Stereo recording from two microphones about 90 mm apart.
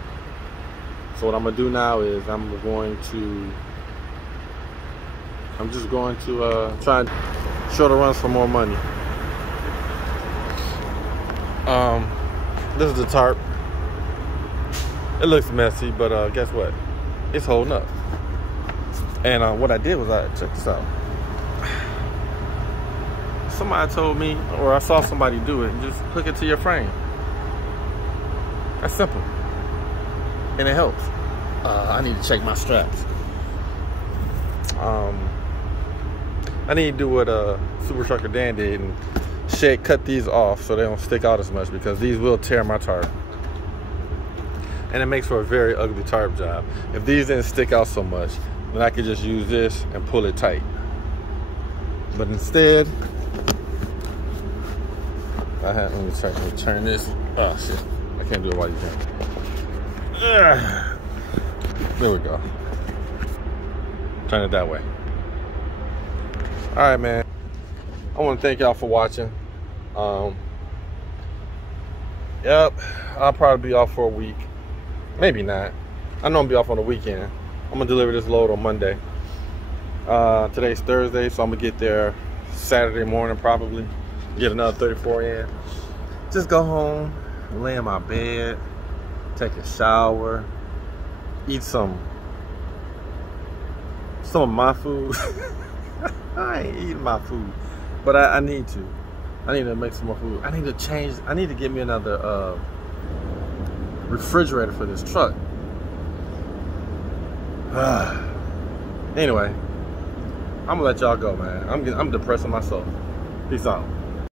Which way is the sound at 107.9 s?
45° left (ahead or behind).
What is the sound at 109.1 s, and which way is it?
Speech, 10° left (ahead or behind).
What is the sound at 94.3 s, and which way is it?
Speech, centre (ahead or behind).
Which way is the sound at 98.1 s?
15° right (ahead or behind).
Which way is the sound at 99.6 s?
5° left (ahead or behind).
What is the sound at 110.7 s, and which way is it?
Speech, centre (ahead or behind).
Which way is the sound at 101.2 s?
5° left (ahead or behind).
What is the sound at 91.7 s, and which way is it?
Speech, 20° left (ahead or behind).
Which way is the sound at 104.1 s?
5° left (ahead or behind).